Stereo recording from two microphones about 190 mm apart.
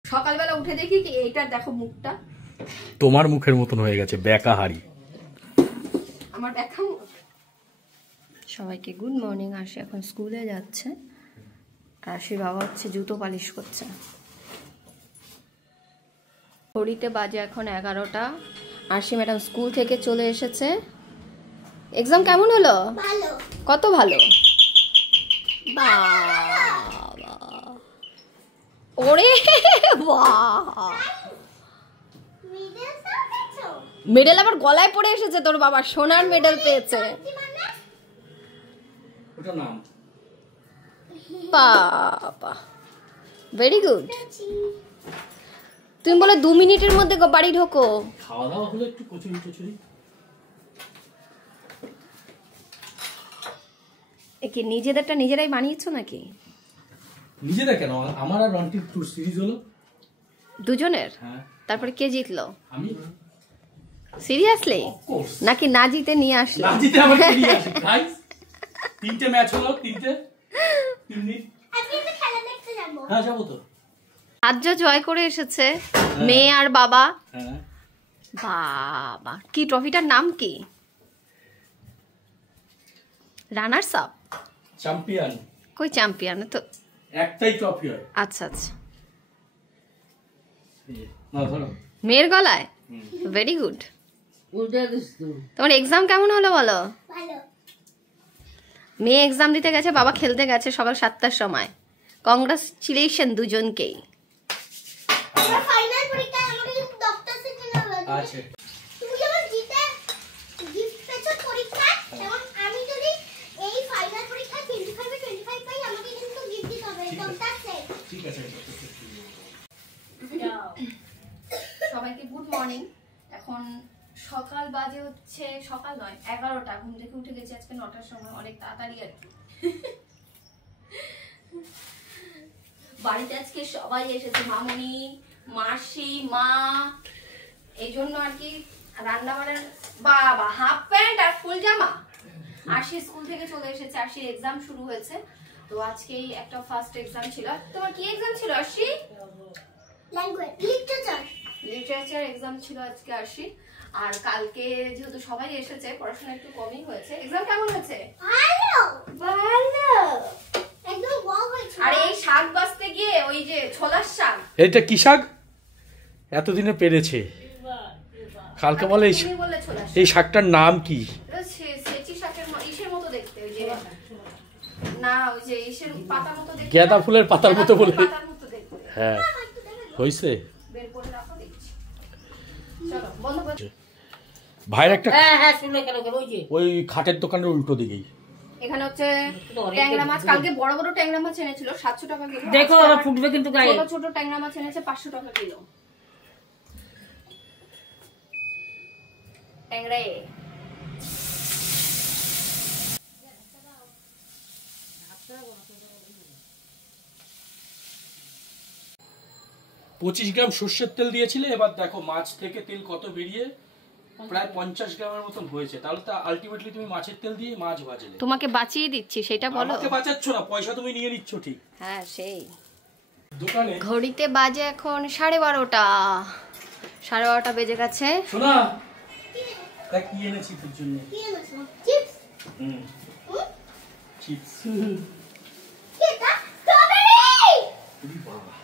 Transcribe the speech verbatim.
সকালবেলা উঠে দেখি কি এইটার দেখো মুখটা তোমার মুখের মতন হয়ে গেছে, বেকা হাড়ি। আমার বেকা মুখ। সবাইকে গুড মর্নিং। আশি এখন স্কুলে যাচ্ছে, আশির বাবা হচ্ছে জুতো পালিশ করছে। ঘড়িতে বাজে এখন এগারোটা। আশি ম্যাডাম স্কুল থেকে চলে এসেছে। এক্সাম কেমন হলো? ভালো। কত ভালো? বাবা ওরে বাবা, মেডেল আবার গলায় পড়ে এসেছে তোর বাবা, সোনার মেডেল পেয়েছে। বাবা ভেরি গুড। তুমি বলে দু মিনিটের মধ্যে বাড়ি ঢোকো। খাওয়া দাওয়া হলো একটু কচুরি টচুরি। একে নিজেদেরটা নিজেরাই বানিয়েছো নাকি? নিজেরা কেন, আমার আর রন্টির ট্যুর সিরিজ হলো দুজনের। হ্যাঁ। তারপরে কে জিতলো? আমি। সিরিয়াসলি? নাকি না জিতে নিয়ে আসলো? না জিতে আমাকে নিয়ে আসি গাইস। তিনটে ম্যাচ হলো, তিনটে তিন দিন। আজকে তো খেলা দেখতে যাব। হ্যাঁ যাব তো। রাজ্য জয় করে এসেছে মেয়ে আর বাবা। হ্যাঁ। বাবা কি ট্রফিটার নাম কি? Runners up, champion. কই চ্যাম্পিয়ন তো একটাই ট্রফি হয়। আচ্ছা আচ্ছা। না ধরো মেয়ের গলায়। Very good. তোমার এক্সাম কেমন হলো বলো? ভালো। মেয়ে এক্সাম দিতে গেছে, বাবা খেলতে গেছে সকাল সাতটার সময়। কংগ্রাচুলেশন দুজনকেই। ফাইনাল পরীক্ষায় আমাকে ডক্টর সিটি না হবে। আচ্ছা। তুমি যখন জিতে গিফট পেছো পরীক্ষায়, তখন আমি যদি এই ফাইনাল পরীক্ষায় পঁচিশ এ পঁচিশ পাই, আমাকে কিন্তু গিফট দিতে হবে ডক্টর সেট। ঠিক আছে। সবাইকে গুড মর্নিং। এখন সকাল বাজে হচ্ছে, সকাল নয় এগারোটা। ঘুম থেকে উঠে গেছি আজকে নটার সময়, অনেক তাড়াতাড়ি আর কি। বাড়িতে আজকে সবাই এসেছে, মামনি, মাসি, মা, এই জন্য আর কি রান্না বান্নার। বাবা হাফ প্যান্ট আর ফুল জামা। আশি স্কুল থেকে চলে এসেছে, আশির এক্সাম শুরু হয়েছে তো আজকেই একটা ফার্স্ট এক্সাম ছিল। তোমার কি এক্সাম ছিল আশি? Language, literature. লিটারেচার এক্সাম ছিল আজকে আশি। আর কালকে যেহেতু সবাই এসেছে, পড়াশোনা একটু কমই হয়েছে। এক্সাম কেমন হয়েছে? ভালো ভালো, একদম ওয়াও হয়েছে। আর এই শাক বাছতে গিয়ে ওই যে ছোলার শাক, এটা কি শাক এতদিনে পেরেছে। কালকে বলে এই শাকটার নাম কি? সেচি শাকের ইসের মতো দেখতে, ওই যে না ওই যে ইসের পাতার মতো দেখতে, গাঁদা ফুলের পাতার মতো বলে। হ্যাঁ হইছে। বের করে রাখো দেখছি। চলো বন্ধ করো। ভাইয়ের একটা হ্যাঁ হ্যাঁ শুনলে কেন কেন ওই যে ওই খাটের দোকানের উল্টো দিকেই। এখানে হচ্ছে ট্যাংরা মাছ, কালকে বড় বড় ট্যাংরা মাছ এনেছিল সাতশো টাকা কিলো। দেখো ফুটবে কিন্তু গায়ে। ছোট ছোট ট্যাংরা মাছ এনেছে পাঁচশো টাকা কিলো। ট্যাংরা পঁচিশ গ্রাম সর্ষের তেল দিয়েছিলে, এবার দেখো মাছ থেকে তেল কত বেরিয়ে প্রায় পঞ্চাশ গ্রামের মতন হয়েছে। তাহলে তো আলটিমেটলি তুমি মাছের তেল দিয়ে মাছ ভাজলে। তোমাকে বাঁচিয়ে দিচ্ছি সেটা বলো। আমাকে বাঁচাচ্ছ না, পয়সা তুমি নিয়ে নিচ্ছ ঠিক। হ্যাঁ সেই দোকানে। ঘড়িতে বাজে এখন সাড়ে বারোটা। সাড়ে বারোটা বেজে গেছে। শোনা দেখ কি এনেছি তোর জন্য। কি এনেছো? চিপস। হুম চিপস। কি এটা? স্ট্রবেরি। বাবা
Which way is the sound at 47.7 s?
25° left (ahead or behind).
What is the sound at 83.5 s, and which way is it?
Speech, 10° left (ahead or behind).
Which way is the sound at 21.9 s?
20° left (ahead or behind).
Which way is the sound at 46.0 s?
20° left (ahead or behind).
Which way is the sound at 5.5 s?
15° left (ahead or behind).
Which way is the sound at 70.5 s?
10° left (ahead or behind).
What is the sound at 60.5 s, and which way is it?
A woman's voice, 10° left (ahead or behind).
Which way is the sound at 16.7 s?
10° right (ahead or behind).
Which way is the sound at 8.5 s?
5° left (ahead or behind).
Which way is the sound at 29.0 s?
30° left (ahead or behind).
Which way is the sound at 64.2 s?
5° left (ahead or behind).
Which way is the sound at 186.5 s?
20° left (ahead or behind).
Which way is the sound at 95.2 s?
60° right (ahead or behind).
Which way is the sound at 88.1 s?
10° left (ahead or behind).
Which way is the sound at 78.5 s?
10° left (ahead or behind).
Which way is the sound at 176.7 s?
20° right (ahead or behind).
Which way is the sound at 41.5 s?
25° left (ahead or behind).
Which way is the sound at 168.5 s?
5° right (ahead or behind).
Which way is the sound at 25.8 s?
35° left (ahead or behind).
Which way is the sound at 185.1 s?
60° left (ahead or behind).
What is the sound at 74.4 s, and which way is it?
Speech, 5° left (ahead or behind).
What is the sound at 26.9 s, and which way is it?
Bird, 35° left (ahead or behind).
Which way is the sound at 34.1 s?
25° left (ahead or behind).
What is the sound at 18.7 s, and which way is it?
Speech, 25° left (ahead or behind).